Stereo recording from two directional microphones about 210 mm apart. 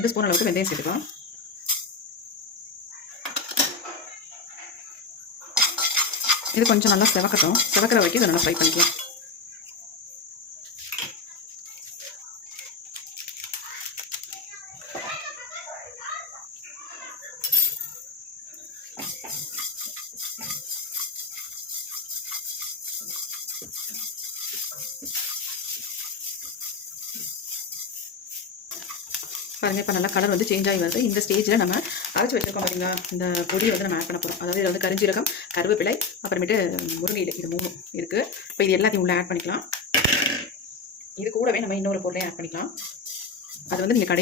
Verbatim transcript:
ரெண்டு ஸ்பூன் அளவுக்கு வெந்தயம் சேர்த்துக்கலாம். இது கொஞ்சம் நல்லா செவக்கட்டும். செவக்கிற வரைக்கும் இதை நல்லா ஃப்ரை பண்ணிக்கலாம். பாருங்கள், இப்போ நல்லா கலர் வந்து சேஞ்ச் ஆகி வருது. இந்த ஸ்டேஜில் நம்ம அரைச்சி வச்சுருக்கோம் பார்த்தீங்களா, இந்த பொடியை வந்து நம்ம ஆட் பண்ண போகிறோம். அதாவது இதில் வந்து கரிஞ்சீரகம், கருவேப்பிலை, அப்புறமேட்டு முருங்கை இலை, இது மூணு இருக்குது. இப்போ இது எல்லாத்தையும் உள்ளே ஆட் பண்ணிக்கலாம். இது கூடவே நம்ம இன்னொரு பொருளையும் ஆட் பண்ணிக்கலாம். அது வந்து நீங்கள் கடை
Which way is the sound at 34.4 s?
50° left (ahead or behind).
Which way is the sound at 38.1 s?
50° left (ahead or behind).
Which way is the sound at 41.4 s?
40° left (ahead or behind).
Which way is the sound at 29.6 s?
50° left (ahead or behind).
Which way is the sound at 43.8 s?
50° left (ahead or behind).